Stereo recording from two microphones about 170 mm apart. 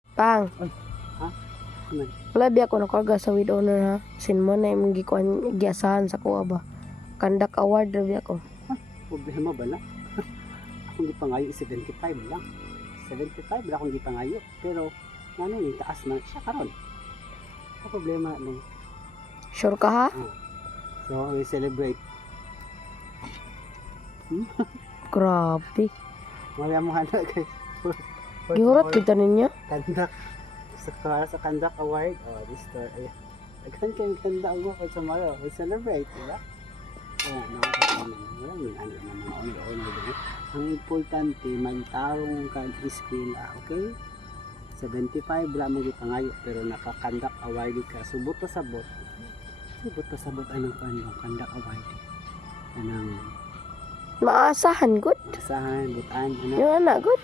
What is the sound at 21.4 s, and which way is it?
Speech, 20° right (ahead or behind).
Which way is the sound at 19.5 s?
Centre (ahead or behind).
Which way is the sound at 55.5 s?
20° right (ahead or behind).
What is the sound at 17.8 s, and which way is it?
Speech, 45° left (ahead or behind).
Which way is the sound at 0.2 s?
5° left (ahead or behind).